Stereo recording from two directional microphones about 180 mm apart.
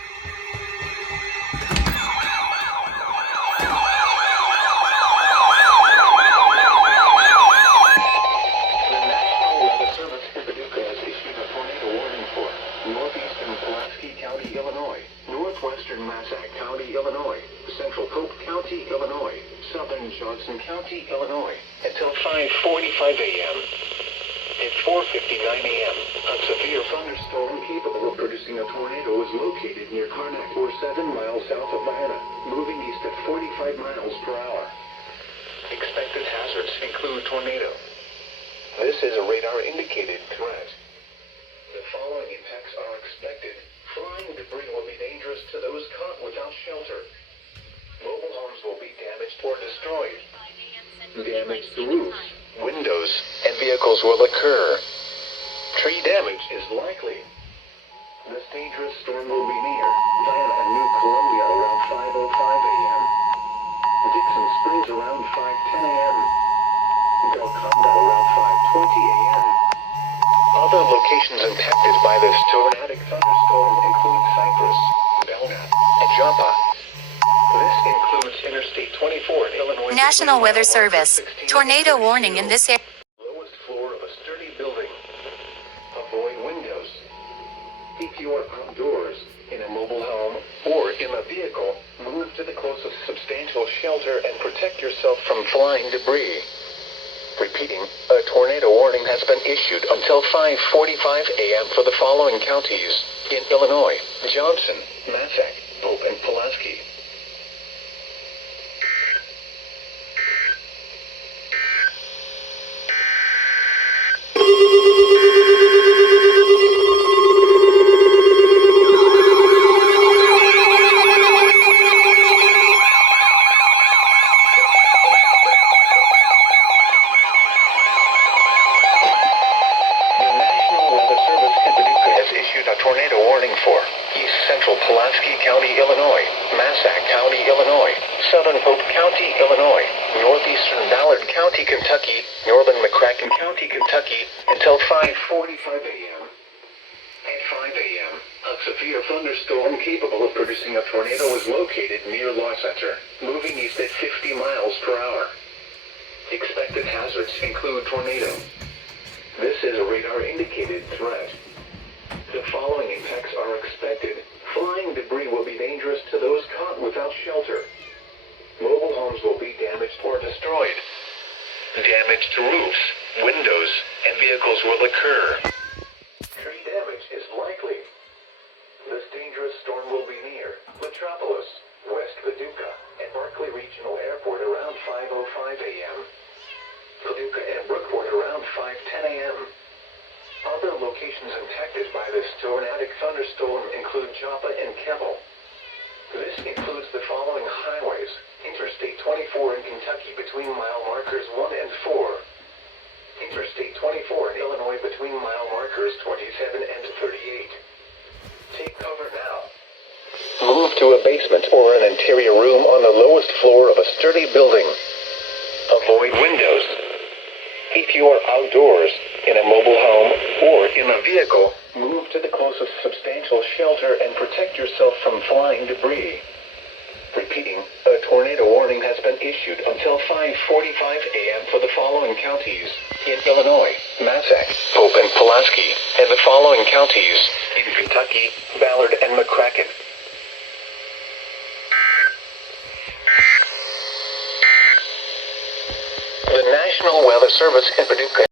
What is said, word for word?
Northeastern Pulaski County, Illinois, northwestern Massac County, Illinois, central Pope County, Illinois, southern Johnson County, Illinois, until five forty-five a m At four fifty-nine a m a severe thunderstorm capable of producing a tornado was located near Karnak, or seven miles south of Lahaina, moving east at forty-five miles per hour. Expected hazards include tornado. This is a radar-indicated threat. The following impacts are expected. Flying debris will be dangerous to those caught without shelter. Mobile homes will be damaged or destroyed. Damage to roofs, windows, and vehicles will occur. Tree damage is likely. This dangerous storm will be near Lahaina and New Columbia around five oh five a m Dixon Springs around five ten a m Golconda around five twenty a m Other locations impacted by this tornadic thunderstorm include Cypress, Belknap, and Joppa. This includes Interstate twenty-four in Illinois. National Weather Service. Tornado warning in this area. Lowest floor of a sturdy building. Avoid windows. If you are outdoors, in a mobile home, or in a vehicle, move to the closest substantial shelter and protect yourself from flying debris. Repeating, a tornado warning has been issued until five forty-five a m for the following counties in Illinois: Johnson, Massac, Pope, and Pulaski. Pulaski County, Illinois, Massac County, Illinois, southern Pope County, Illinois, northeastern Ballard County, Kentucky, northern McCracken County, Kentucky, until five forty-five a m At five a m, a severe thunderstorm capable of producing a tornado was located near Law Center, moving east at fifty miles per hour. Expected hazards include tornado. This is a radar-indicated threat. The following impacts are expected. Flying debris will be dangerous to those caught without shelter. Mobile homes will be damaged or destroyed. Damage to roofs, windows, and vehicles will occur. Tree damage is likely. This dangerous storm will be near Metropolis, West Paducah, and Berkeley Regional Airport around five oh five a m Paducah and Brookport around five ten a m Other locations impacted by this tornadic thunderstorm include Joppa and Keble. This includes the following highways: Interstate twenty-four in Kentucky between mile markers one and four. Interstate twenty-four in Illinois between mile markers twenty-seven and thirty-eight. Take cover now. Move to a basement or an interior room on the lowest floor of a sturdy building. Avoid windows. If you are outdoors, in a mobile home, or in a vehicle, move to the closest substantial shelter and protect yourself from flying debris. Repeating, a tornado warning has been issued until five forty-five a m for the following counties in Illinois: Massac, Pope, and Pulaski, and the following counties in Kentucky: Ballard and McCracken. The National Weather Service in Paducah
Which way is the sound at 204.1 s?
30° right (ahead or behind).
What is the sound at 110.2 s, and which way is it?
Telephone dialing, 65° left (ahead or behind).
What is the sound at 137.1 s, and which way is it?
Speech, 25° left (ahead or behind).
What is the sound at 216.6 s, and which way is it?
Radio, 5° right (ahead or behind).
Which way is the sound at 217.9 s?
30° right (ahead or behind).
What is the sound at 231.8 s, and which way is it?
Speech, 40° left (ahead or behind).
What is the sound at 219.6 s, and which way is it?
Speech, 5° right (ahead or behind).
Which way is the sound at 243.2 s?
10° left (ahead or behind).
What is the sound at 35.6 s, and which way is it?
Speech, 5° right (ahead or behind).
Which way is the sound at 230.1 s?
50° left (ahead or behind).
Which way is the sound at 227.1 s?
55° left (ahead or behind).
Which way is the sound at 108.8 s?
35° left (ahead or behind).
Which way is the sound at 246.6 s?
25° left (ahead or behind).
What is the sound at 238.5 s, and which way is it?
Speech, 35° right (ahead or behind).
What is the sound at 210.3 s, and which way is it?
Speech, 35° left (ahead or behind).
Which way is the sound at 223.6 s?
60° left (ahead or behind).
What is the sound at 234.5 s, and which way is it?
Speech, 35° left (ahead or behind).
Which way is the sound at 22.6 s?
10° right (ahead or behind).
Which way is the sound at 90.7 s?
Centre (ahead or behind).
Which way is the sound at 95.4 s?
25° left (ahead or behind).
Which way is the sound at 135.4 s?
20° left (ahead or behind).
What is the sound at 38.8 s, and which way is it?
Speech, 30° right (ahead or behind).